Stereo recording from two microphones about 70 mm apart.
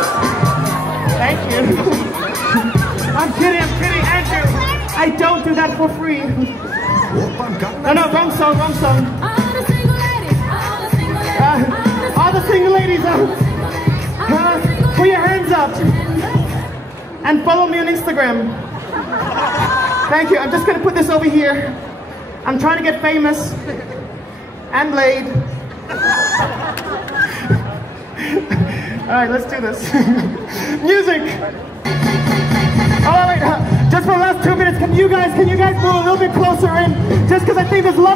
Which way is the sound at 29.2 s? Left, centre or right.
Centre.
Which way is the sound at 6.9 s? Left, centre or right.
Left.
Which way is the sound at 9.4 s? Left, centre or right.
Centre.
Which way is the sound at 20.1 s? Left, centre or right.
Centre.